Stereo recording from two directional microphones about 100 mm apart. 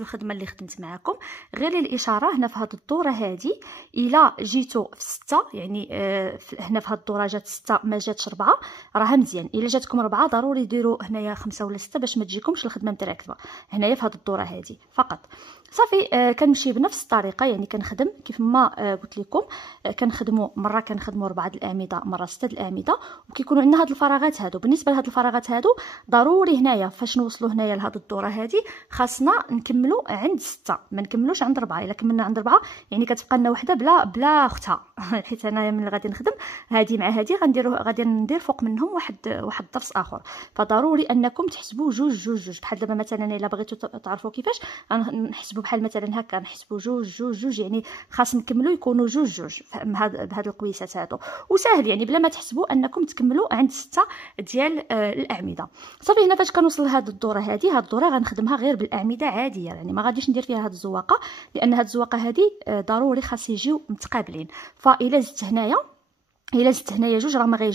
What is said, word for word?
الخدمه اللي خدمت معكم غير الاشاره هنا في هذه الدوره هذه. الا جيتو في ستة يعني آه هنا في هذه الدوره جات ستة ما جاتش ربعة راه مزيان. الا جاتكم ربعة ضروري ديروا هنايا خمسة ولا ستة باش ما تجيكمش الخدمه متراكبه هنايا في هذه الدوره هذه فقط. صافي آه كنمشي بنفس الطريقه يعني كنخدم كيف ما آه قلت لكم آه كنخدموا مره كنخدموا ربعه د الاعمده مره ستة د الاعمده وكيكونوا عندنا هاد الفراغات هادو. بالنسبه لهاد الفراغات هادو ضروري هنايا فاش نوصلوا هنايا لهاد الدوره هذه خاصنا نكملوا عند ستة ما نكملوش عند ربعة. الا كملنا عند ربعة يعني كتبقى لنا وحده بلا بلا اختها حيت انايا من غادي نخدم هذه مع هذه غنديروا غادي ندير فوق منهم واحد واحد الضرس اخر. فضروري انكم تحسبوا جوج جوج جوج بحال دابا مثلا الا بغيتوا تعرفوا كيفاش نحسبوا بحال مثلا هكا نحسبوا جوج جوج جوج يعني خاص نكملوا يكونوا جوج جوج بهاد القويسات هادو وسهل يعني بلا ما تحسبوا انكم تكملوا عند ستة ديال آه الاعمده. صافي هنا فاش كنوصل لهاد الدوره هذه هاد الدوره غنخدمها غير بالاعمده عاديه يعني ما غاديش ندير فيها هاد الزواقه لان هاد الزواقه هذه آه ضروري خاص يجيو متقابلين. فالا زدت هنايا الا زدت هنايا جوج راه ما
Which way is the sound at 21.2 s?
55° right (ahead or behind).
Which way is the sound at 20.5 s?
30° right (ahead or behind).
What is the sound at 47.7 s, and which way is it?
Speech, 35° right (ahead or behind).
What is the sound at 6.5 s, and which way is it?
Speech, 35° right (ahead or behind).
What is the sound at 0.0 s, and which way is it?
Speech, 20° right (ahead or behind).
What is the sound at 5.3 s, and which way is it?
Speech, 25° right (ahead or behind).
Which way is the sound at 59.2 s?
25° right (ahead or behind).